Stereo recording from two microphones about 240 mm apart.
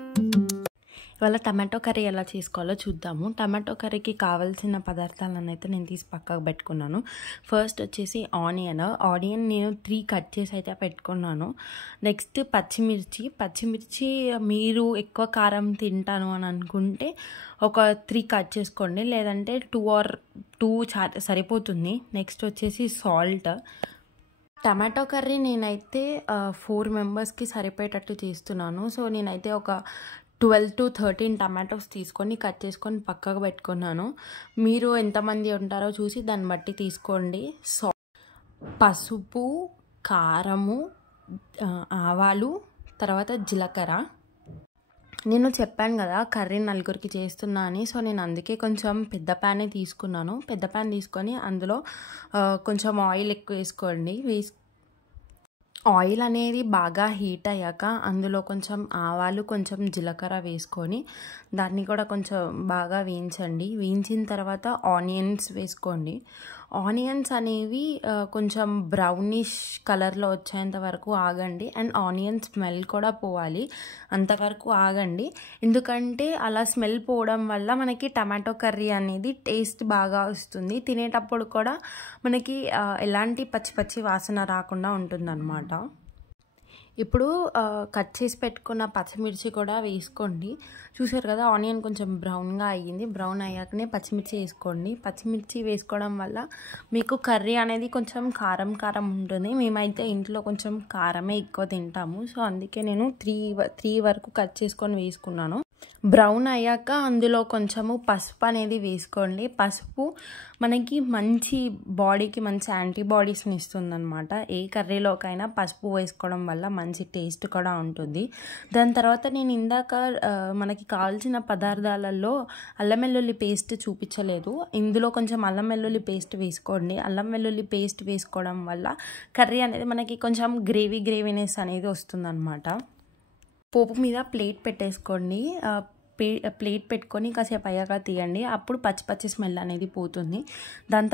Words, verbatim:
ఇవాళ tomato curry ఎలా చేసుకోవాలో చూద్దాము. టమాటో కర్రీకి కావాల్సిన పదార్థాలను అయితే నేను తీసి పక్కకు పెట్టుకున్నాను. ఫస్ట్ వచ్చేసి ఆనియన్ ఆనియన్ నేను త్రీ కట్ చేసి అయితే పెట్టుకున్నాను. నెక్స్ట్ పచ్చిమిర్చి పచ్చిమిర్చి మీరు ఎక్కువ కారం తింటాను అని అనుకుంటే ఒక త్రీ కట్ చేసుకోండి, లేదంటే టూ ఆర్ టూ చా సరిపోతుంది. నెక్స్ట్ వచ్చేసి సాల్ట్. టమాటో కర్రీ నేనైతే ఫోర్ మెంబర్స్కి సరిపోయేటట్టు చేస్తున్నాను. సో నేనైతే ఒక ట్వెల్వ్ టు థర్టీన్ టమాటోస్ తీసుకొని కట్ చేసుకొని పక్కకు పెట్టుకున్నాను. మీరు ఎంతమంది ఉంటారో చూసి దాన్ని బట్టి తీసుకోండి. సో పసుపు, కారము, ఆవాలు, తర్వాత జీలకర్ర. నేను చెప్పాను కదా కర్రీ నలుగురికి చేస్తున్నా అని, సో నేను అందుకే కొంచెం పెద్ద ప్యానే తీసుకున్నాను. పెద్ద ప్యాన్ తీసుకొని అందులో కొంచెం ఆయిల్ ఎక్కువ వేసుకోండి. వేసి ఆయిల్ అనేది బాగా హీట్ అయ్యాక అందులో కొంచెం ఆవాలు, కొంచెం జీలకర్ర వేసుకొని దాన్ని కూడా కొంచెం బాగా వేయించండి. వేయించిన తర్వాత ఆనియన్స్ వేసుకోండి. ఆనియన్స్ అనేవి కొంచెం బ్రౌనిష్ కలర్లో వచ్చేంత వరకు ఆగండి. అండ్ ఆనియన్ స్మెల్ కూడా పోవాలి, అంతవరకు ఆగండి. ఎందుకంటే అలా స్మెల్ పోవడం వల్ల మనకి టమాటో కర్రీ అనేది టేస్ట్ బాగా వస్తుంది. తినేటప్పుడు కూడా మనకి ఎలాంటి పచ్చి పచ్చి వాసన రాకుండా ఉంటుందన్నమాట. ఇప్పుడు కట్ చేసి పెట్టుకున్న పచ్చిమిర్చి కూడా వేసుకోండి. చూసారు కదా ఆనియన్ కొంచెం బ్రౌన్గా అయ్యింది. బ్రౌన్ అయ్యాకనే పచ్చిమిర్చి వేసుకోండి. పచ్చిమిర్చి వేసుకోవడం వల్ల మీకు కర్రీ అనేది కొంచెం కారం కారం ఉంటుంది. మేమైతే ఇంట్లో కొంచెం కారమే ఎక్కువ తింటాము. సో అందుకే నేను త్రీ త్రీ వరకు కట్ చేసుకొని వేసుకున్నాను. బ్రౌన్ అయ్యాక అందులో కొంచెము పసుపు అనేది వేసుకోండి. పసుపు మనకి మంచి బాడీకి మంచి యాంటీబాడీస్ని ఇస్తుంది అనమాట. ఏ కర్రీలోకైనా పసుపు వేసుకోవడం వల్ల మంచి టేస్ట్ కూడా ఉంటుంది. దాని తర్వాత నేను ఇందాక మనకి కావాల్సిన పదార్థాలలో అల్లం వెల్లుల్లి పేస్ట్ చూపించలేదు. ఇందులో కొంచెం అల్లం వెల్లుల్లి పేస్ట్ వేసుకోండి. అల్లం వెల్లుల్లి పేస్ట్ వేసుకోవడం వల్ల కర్రీ అనేది మనకి కొంచెం గ్రేవీ గ్రేవీనెస్ అనేది వస్తుంది అనమాట. పోపు మీద ప్లేట్ పెట్టేసుకోండి. ప్లేట్ పెట్టుకొని కాసేపు అయ్యాక తీయండి. అప్పుడు పచ్చి పచ్చి స్మెల్ అనేది పోతుంది. దాని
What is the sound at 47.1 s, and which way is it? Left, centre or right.
A woman's voice, centre.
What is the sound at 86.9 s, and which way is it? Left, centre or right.
A woman's voice, centre.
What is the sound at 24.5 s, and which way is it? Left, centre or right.
A woman's voice, centre.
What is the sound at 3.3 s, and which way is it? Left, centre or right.
Speech, centre.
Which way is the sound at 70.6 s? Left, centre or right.
Centre.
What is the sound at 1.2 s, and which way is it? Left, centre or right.
Speech, centre.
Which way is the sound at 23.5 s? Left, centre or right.
Centre.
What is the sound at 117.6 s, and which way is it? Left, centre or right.
A woman's voice, centre.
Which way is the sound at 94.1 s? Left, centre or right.
Centre.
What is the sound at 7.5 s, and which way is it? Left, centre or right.
Speech, centre.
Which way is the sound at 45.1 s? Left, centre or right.
Centre.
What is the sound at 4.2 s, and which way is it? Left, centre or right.
A woman's voice, centre.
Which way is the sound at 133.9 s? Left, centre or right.
Centre.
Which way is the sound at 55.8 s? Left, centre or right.
Centre.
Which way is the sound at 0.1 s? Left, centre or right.
Centre.